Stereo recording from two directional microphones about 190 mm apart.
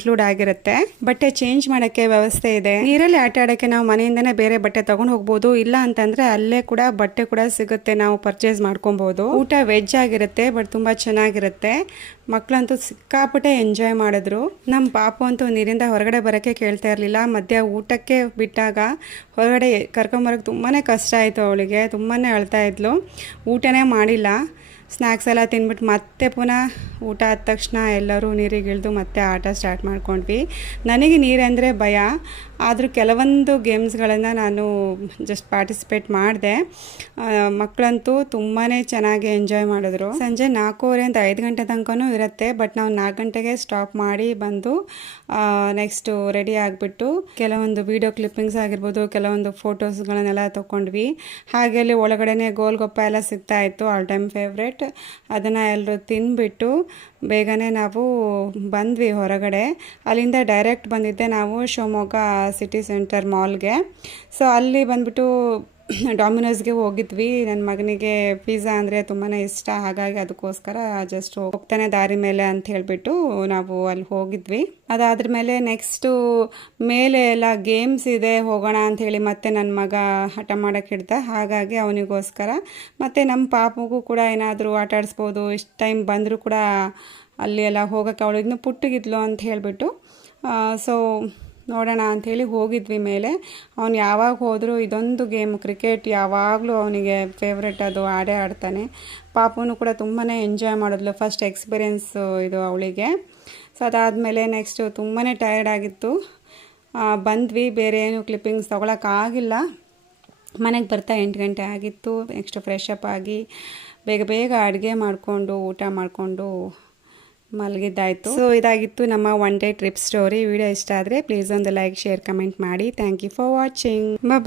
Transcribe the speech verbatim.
Include ಆಗಿರುತ್ತೆ. ಬಟ್ಟೆ change ಮಾಡೋಕ್ಕೆ ವ್ಯವಸ್ಥೆ ಇದೆ. ನೀರಲ್ಲಿ ಆಟ ಆಡೋಕ್ಕೆ ನಾವು ಮನೆಯಿಂದನೇ ಬೇರೆ ಬಟ್ಟೆ ತಗೊಂಡು ಹೋಗ್ಬೋದು, ಇಲ್ಲ ಅಂತಂದ್ರೆ ಅಲ್ಲೇ ಕೂಡ ಬಟ್ಟೆ ಕೂಡ ಸಿಗುತ್ತೆ, ನಾವು ಪರ್ಚೇಸ್ ಮಾಡ್ಕೊಬಹುದು. ಊಟ ವೆಜ್ ಆಗಿರುತ್ತೆ, ಬಟ್ ತುಂಬಾ ಚೆನ್ನಾಗಿರುತ್ತೆ. ಮಕ್ಕಳಂತೂ ಸಿಕ್ಕಾಪಟ್ಟೆ ಎಂಜಾಯ್ ಮಾಡಿದ್ರು. ನಮ್ಮ ಪಾಪು ಅಂತೂ ನೀರಿಂದ ಹೊರಗಡೆ ಬರೋಕ್ಕೆ ಕೇಳ್ತಾ ಇರಲಿಲ್ಲ. ಮಧ್ಯ ಊಟಕ್ಕೆ ಬಿಟ್ಟಾಗ ಹೊರಗಡೆ ಕರ್ಕೊಂಬರೋಕ್ಕೆ ತುಂಬಾ ಕಷ್ಟ ಆಯಿತು ಅವಳಿಗೆ, ತುಂಬಾ ಅಳ್ತಾ ಇದ್ಲು. ಊಟನೇ ಮಾಡಿಲ್ಲ, ಸ್ನ್ಯಾಕ್ಸ್ ಎಲ್ಲ ತಿಂದ್ಬಿಟ್ಟು ಮತ್ತೆ ಪುನಃ ಊಟ ಆದ ತಕ್ಷಣ ಎಲ್ಲರೂ ನೀರಿಗೆ ಇಳಿದು ಮತ್ತೆ ಆಟ ಸ್ಟಾರ್ಟ್ ಮಾಡ್ಕೊಂಡ್ವಿ. ನನಗೆ ನೀರಂದರೆ ಭಯ, ಆದರೂ ಕೆಲವೊಂದು ಗೇಮ್ಸ್ಗಳನ್ನು ನಾನು ಜಸ್ಟ್ ಪಾರ್ಟಿಸಿಪೇಟ್ ಮಾಡಿದೆ. ಮಕ್ಕಳಂತೂ ತುಂಬಾ ಚೆನ್ನಾಗಿ ಎಂಜಾಯ್ ಮಾಡಿದ್ರು. ಸಂಜೆ ನಾಲ್ಕೂವರೆ ಅಂತ ಐದು ಗಂಟೆ ತನಕನೂ ಇರುತ್ತೆ, ಬಟ್ ನಾವು ನಾಲ್ಕು ಗಂಟೆಗೆ ಸ್ಟಾಪ್ ಮಾಡಿ ಬಂದು ನೆಕ್ಸ್ಟು ರೆಡಿ ಆಗಿಬಿಟ್ಟು ಕೆಲವೊಂದು ವಿಡಿಯೋ ಕ್ಲಿಪ್ಪಿಂಗ್ಸ್ ಆಗಿರ್ಬೋದು, ಕೆಲವೊಂದು ಫೋಟೋಸ್ಗಳನ್ನೆಲ್ಲ ತೊಗೊಂಡ್ವಿ. ಹಾಗೆ ಅಲ್ಲಿ ಒಳಗಡೆನೆ ಗೋಲ್ಗೊಪ್ಪ ಎಲ್ಲ ಸಿಗ್ತಾ ಇತ್ತು, ಆಲ್ ಟೈಮ್ ಫೇವ್ರೆಟ್. ಅದನ್ನು ಎಲ್ಲರೂ ತಿಂದ್ಬಿಟ್ಟು ಬೇಗನೆ ನಾವು ಬಂದ್ವಿ ಹೊರಗಡೆ. ಅಲ್ಲಿಂದ ಡೈರೆಕ್ಟ್ ಬಂದಿದ್ದೆ ನಾವು ಶಿವಮೊಗ್ಗ ಸಿಟಿ ಸೆಂಟರ್ ಮಾಲ್ಗೆ. ಸೊ ಅಲ್ಲಿ ಬಂದ್ಬಿಟ್ಟು ಡಾಮಿನೋಸ್ಗೆ ಹೋಗಿದ್ವಿ. ನನ್ನ ಮಗನಿಗೆ ಪಿಜ್ಜಾ ಅಂದರೆ ತುಂಬಾ ಇಷ್ಟ, ಹಾಗಾಗಿ ಅದಕ್ಕೋಸ್ಕರ ಜಸ್ಟ್ ಹೋಗ್ತಾನೆ ದಾರಿ ಮೇಲೆ ಅಂತ ಹೇಳಿಬಿಟ್ಟು ನಾವು ಅಲ್ಲಿ ಹೋಗಿದ್ವಿ. ಅದಾದ್ರ ಮೇಲೆ ನೆಕ್ಸ್ಟು ಮೇಲೆ ಎಲ್ಲ ಗೇಮ್ಸ್ ಇದೆ, ಹೋಗೋಣ ಅಂಥೇಳಿ ಮತ್ತೆ ನನ್ನ ಮಗ ಹಠ ಮಾಡೋಕ್ಕೆ ಹಿಡ್ದ, ಹಾಗಾಗಿ ಅವನಿಗೋಸ್ಕರ ಮತ್ತು ನಮ್ಮ ಪಾಪಗೂ ಕೂಡ ಏನಾದರೂ ಆಟ ಆಡಿಸ್ಬೋದು. ಇಷ್ಟು ಟೈಮ್ ಬಂದರೂ ಕೂಡ ಅಲ್ಲಿ ಎಲ್ಲ ಹೋಗೋಕ್ಕೆ ಅವಳು ಇನ್ನೂ ಪುಟ್ಟಗಿದ್ಲು ಅಂತ ಹೇಳಿಬಿಟ್ಟು ಸೊ ನೋಡೋಣ ಅಂಥೇಳಿ ಹೋಗಿದ್ವಿ ಮೇಲೆ. ಅವ್ನು ಯಾವಾಗ ಹೋದರೂ ಇದೊಂದು ಗೇಮ್ ಕ್ರಿಕೆಟ್ ಯಾವಾಗಲೂ ಅವನಿಗೆ ಫೇವ್ರೆಟ್, ಅದು ಆಡೇ ಆಡ್ತಾನೆ. ಪಾಪುನು ಕೂಡ ತುಂಬಾ ಎಂಜಾಯ್ ಮಾಡಿದ್ಲು, ಫಸ್ಟ್ ಎಕ್ಸ್ಪೀರಿಯೆನ್ಸು ಇದು ಅವಳಿಗೆ. ಸೊ ಅದಾದಮೇಲೆ ನೆಕ್ಸ್ಟು ತುಂಬಾ ಟಯರ್ಡ್ ಆಗಿತ್ತು, ಬಂದ್ವಿ. ಬೇರೆ ಏನು ಕ್ಲಿಪ್ಪಿಂಗ್ಸ್ ತೊಗೊಳಕ್ಕಾಗಿಲ್ಲ, ಮನೆಗೆ ಬರ್ತಾ ಎಂಟು ಗಂಟೆ ಆಗಿತ್ತು. ನೆಕ್ಸ್ಟ್ ಫ್ರೆಶ್ ಅಪ್ ಆಗಿ ಬೇಗ ಬೇಗ ಅಡುಗೆ ಮಾಡಿಕೊಂಡು ಊಟ ಮಾಡಿಕೊಂಡು ಮಲಗಿದ್ದಾಯಿತು. ಸೊ ಇದಾಗಿತ್ತು ನಮ್ಮ one day trip story. Video ಇಷ್ಟ ಆದರೆ ಪ್ಲೀಸ್ ಒಂದು ಲೈಕ್, ಶೇರ್, ಕಮೆಂಟ್ ಮಾಡಿ. Thank you for watching. Bye.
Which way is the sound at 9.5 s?
45° right (ahead or behind).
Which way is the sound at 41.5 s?
40° right (ahead or behind).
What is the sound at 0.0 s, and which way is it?
Speech, 50° right (ahead or behind).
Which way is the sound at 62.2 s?
35° right (ahead or behind).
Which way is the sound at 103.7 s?
30° right (ahead or behind).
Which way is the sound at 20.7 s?
45° right (ahead or behind).